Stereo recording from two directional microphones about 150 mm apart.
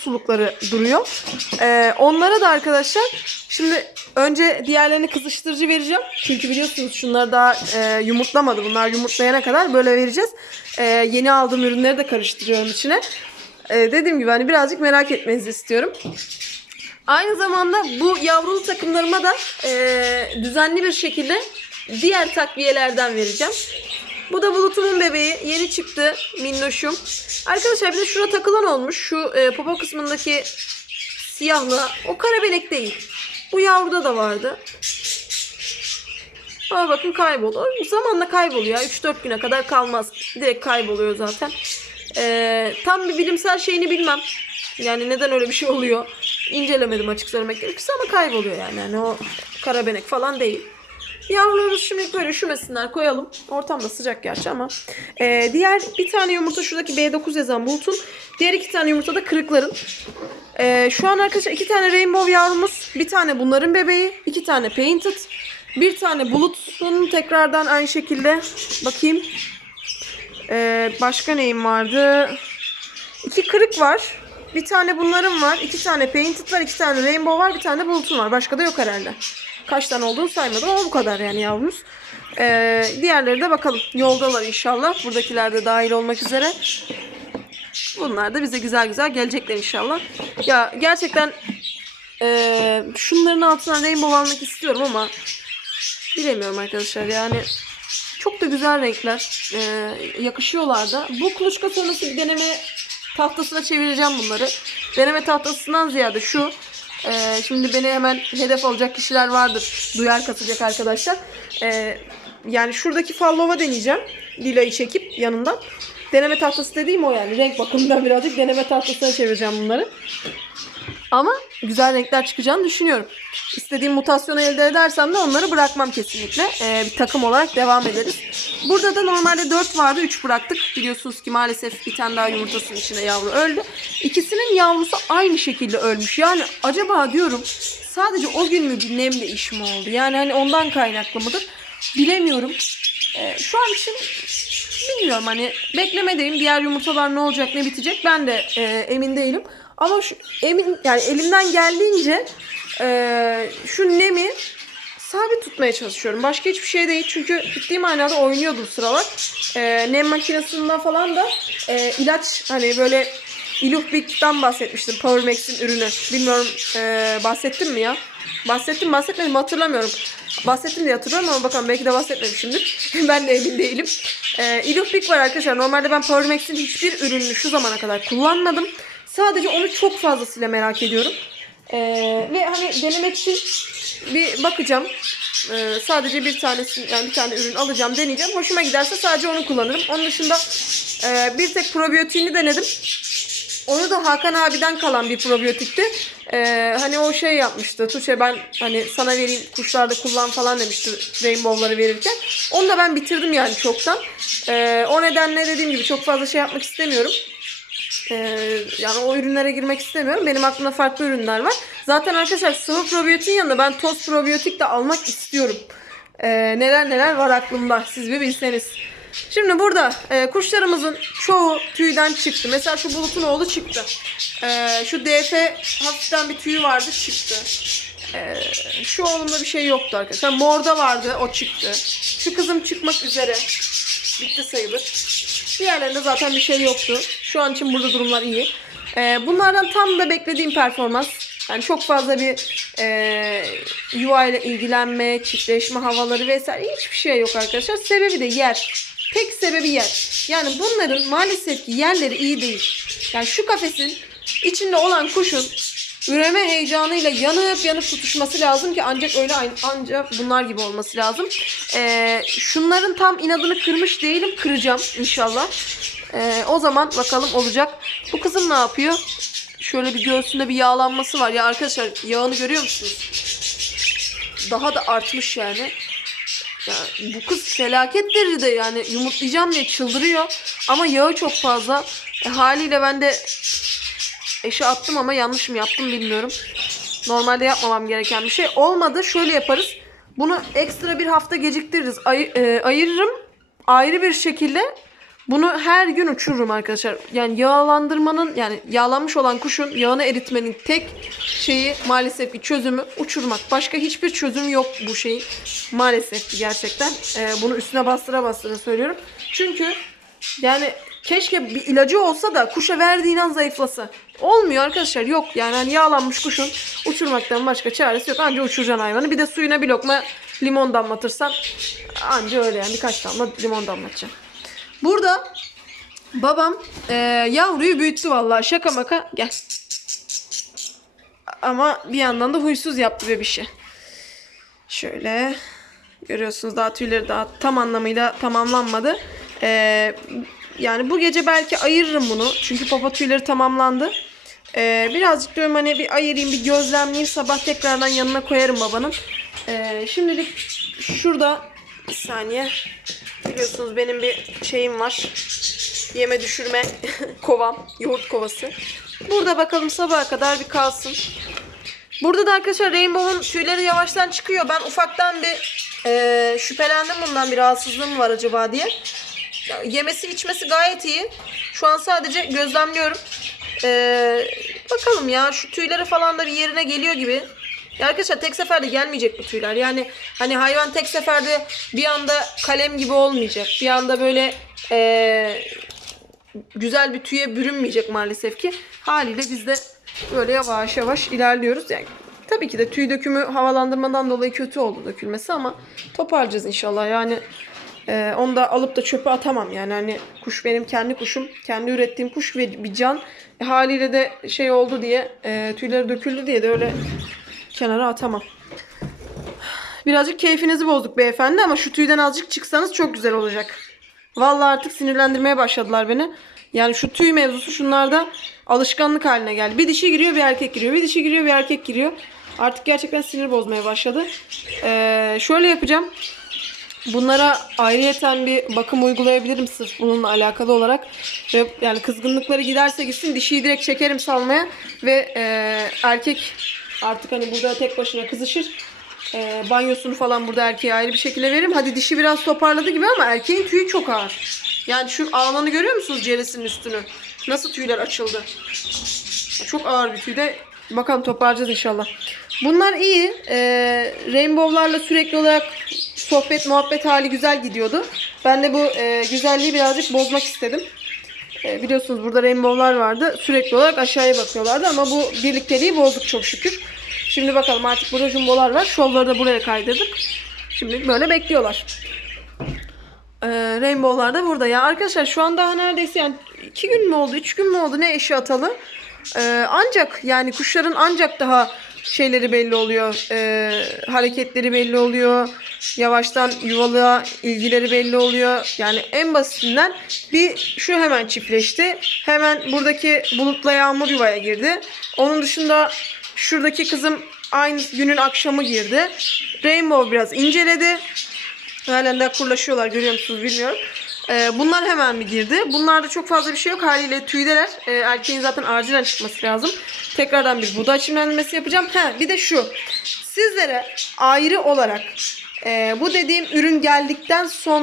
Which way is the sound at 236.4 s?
35° right (ahead or behind).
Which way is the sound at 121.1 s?
Centre (ahead or behind).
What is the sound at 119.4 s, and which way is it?
Speech, centre (ahead or behind).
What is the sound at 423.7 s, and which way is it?
Speech, 55° right (ahead or behind).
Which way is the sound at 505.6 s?
15° right (ahead or behind).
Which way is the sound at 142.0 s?
15° right (ahead or behind).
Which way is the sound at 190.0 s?
25° right (ahead or behind).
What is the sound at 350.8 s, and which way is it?
Speech, 60° right (ahead or behind).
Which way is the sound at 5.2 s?
60° right (ahead or behind).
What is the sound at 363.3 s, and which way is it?
Speech, 10° right (ahead or behind).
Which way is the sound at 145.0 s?
Centre (ahead or behind).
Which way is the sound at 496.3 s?
15° right (ahead or behind).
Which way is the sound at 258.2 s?
15° left (ahead or behind).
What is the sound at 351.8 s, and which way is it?
Speech, 10° right (ahead or behind).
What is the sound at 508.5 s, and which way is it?
Speech, 40° right (ahead or behind).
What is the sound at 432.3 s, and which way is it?
A woman's voice, 45° right (ahead or behind).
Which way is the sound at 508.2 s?
10° right (ahead or behind).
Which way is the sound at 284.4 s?
5° right (ahead or behind).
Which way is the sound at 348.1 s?
10° right (ahead or behind).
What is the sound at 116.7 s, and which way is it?
Speech, 25° right (ahead or behind).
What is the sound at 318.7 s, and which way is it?
Speech, 10° right (ahead or behind).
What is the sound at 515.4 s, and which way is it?
Speech, 20° right (ahead or behind).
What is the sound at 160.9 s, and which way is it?
Speech, 35° right (ahead or behind).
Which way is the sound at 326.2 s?
Centre (ahead or behind).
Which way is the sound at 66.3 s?
50° right (ahead or behind).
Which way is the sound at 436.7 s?
50° right (ahead or behind).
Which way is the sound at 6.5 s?
65° right (ahead or behind).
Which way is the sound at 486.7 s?
20° right (ahead or behind).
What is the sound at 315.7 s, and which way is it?
Speech, 10° right (ahead or behind).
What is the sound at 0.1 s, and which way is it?
Speech, 15° right (ahead or behind).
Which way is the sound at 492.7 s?
25° right (ahead or behind).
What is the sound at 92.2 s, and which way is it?
Speech, 35° right (ahead or behind).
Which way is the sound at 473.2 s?
30° right (ahead or behind).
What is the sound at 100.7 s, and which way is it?
Speech, 25° right (ahead or behind).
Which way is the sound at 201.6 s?
10° right (ahead or behind).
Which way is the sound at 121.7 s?
20° right (ahead or behind).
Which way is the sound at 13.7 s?
20° right (ahead or behind).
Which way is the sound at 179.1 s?
30° right (ahead or behind).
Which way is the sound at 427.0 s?
30° right (ahead or behind).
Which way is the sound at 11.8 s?
35° right (ahead or behind).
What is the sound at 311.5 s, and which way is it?
Speech, 20° right (ahead or behind).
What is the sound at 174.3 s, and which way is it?
Speech, 10° right (ahead or behind).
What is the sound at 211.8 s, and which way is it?
Speech, 10° right (ahead or behind).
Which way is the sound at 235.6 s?
5° right (ahead or behind).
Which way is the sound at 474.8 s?
35° right (ahead or behind).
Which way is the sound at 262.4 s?
25° right (ahead or behind).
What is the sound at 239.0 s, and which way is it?
A woman's voice, 10° right (ahead or behind).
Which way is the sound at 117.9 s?
45° right (ahead or behind).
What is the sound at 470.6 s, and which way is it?
Speech, 15° right (ahead or behind).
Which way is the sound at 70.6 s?
10° right (ahead or behind).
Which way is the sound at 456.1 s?
20° right (ahead or behind).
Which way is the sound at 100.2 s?
35° right (ahead or behind).